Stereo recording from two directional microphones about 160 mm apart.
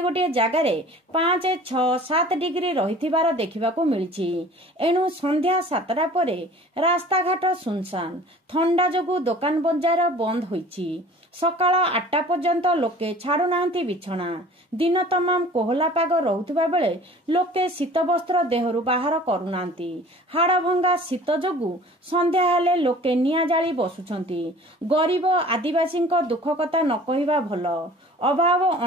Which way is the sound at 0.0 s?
35° right (ahead or behind).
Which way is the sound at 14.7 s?
35° right (ahead or behind).